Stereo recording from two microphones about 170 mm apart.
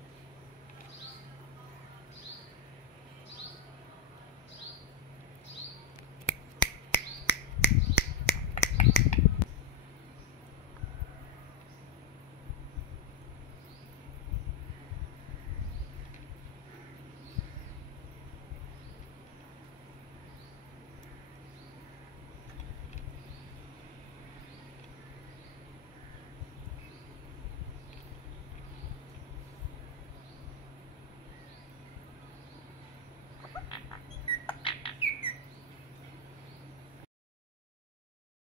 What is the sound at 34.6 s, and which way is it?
Bird, 30° left (ahead or behind).